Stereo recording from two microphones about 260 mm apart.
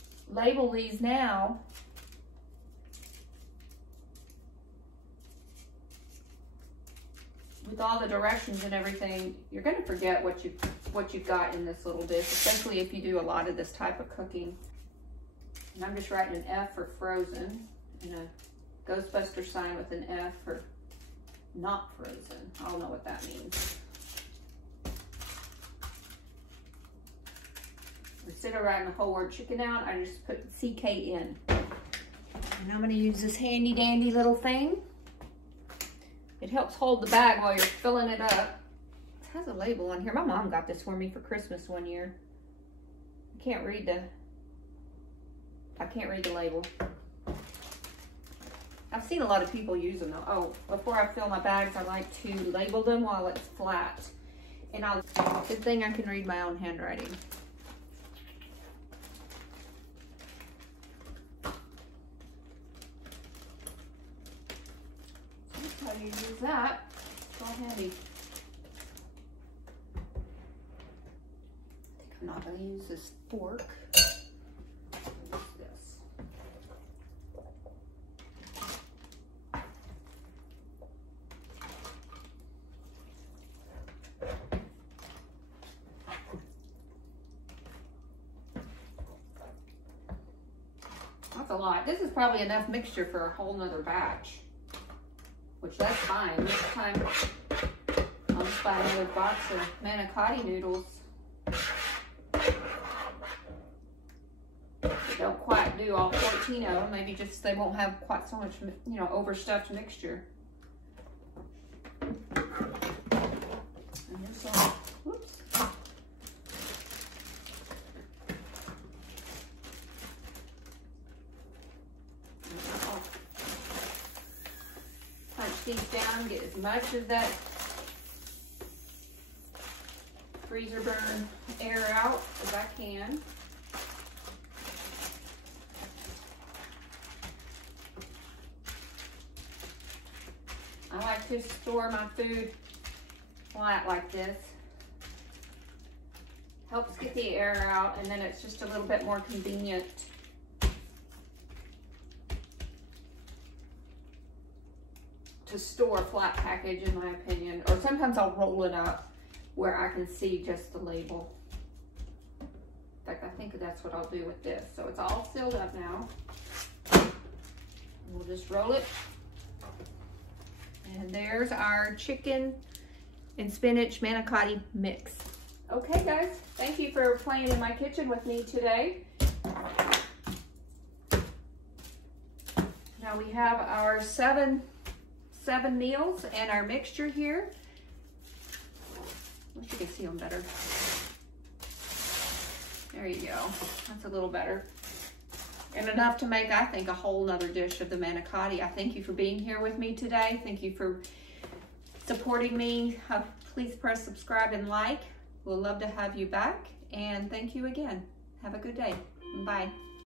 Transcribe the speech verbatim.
label these now. With all the directions and everything, you're going to forget what you what you've got in this little dish, especially if you do a lot of this type of cooking. And I'm just writing an F for frozen and a Ghostbuster sign with an F for not frozen. I don't know what that means. Instead of writing the whole word chicken out, I just put C K in. And I'm going to use this handy dandy little thing. It helps hold the bag while you're filling it up. It has a label on here. My mom got this for me for Christmas one year. I can't read the, I can't read the label. I've seen a lot of people use them though. Oh, before I fill my bags, I like to label them while it's flat. And I'll, good thing I can read my own handwriting. How do you use that? It's all handy. I think I'm not going to use this fork. I'll use this. That's a lot. This is probably enough mixture for a whole nother batch. Which that's fine. This time I'll just buy another box of manicotti noodles. They don't quite do all fourteen of them. Maybe just they won't have quite so much, you know, overstuffed mixture. And here's some, whoops. These down, get as much of that freezer burn air out as I can. I like to store my food flat like this. Helps get the air out, and then it's just a little bit more convenient. To store a flat package, in my opinion, or sometimes I'll roll it up where I can see just the label. In fact, I think that's what I'll do with this. So it's all sealed up now. We'll just roll it. And there's our chicken and spinach manicotti mix. Okay, guys, thank you for playing in my kitchen with me today. Now we have our seven seven meals and our mixture here. I wish you could see them better. There you go. That's a little better. And enough to make, I think, a whole nother dish of the manicotti. I thank you for being here with me today. Thank you for supporting me. Uh, please press subscribe and like. We'll love to have you back. And thank you again. Have a good day. Bye.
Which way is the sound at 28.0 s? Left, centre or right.
Centre.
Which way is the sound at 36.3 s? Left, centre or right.
Centre.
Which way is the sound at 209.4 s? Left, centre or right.
Centre.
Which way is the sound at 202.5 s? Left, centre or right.
Centre.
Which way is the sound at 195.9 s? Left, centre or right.
Centre.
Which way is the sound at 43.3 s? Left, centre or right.
Centre.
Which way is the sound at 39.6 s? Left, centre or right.
Centre.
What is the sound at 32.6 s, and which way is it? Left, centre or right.
A woman's voice, left.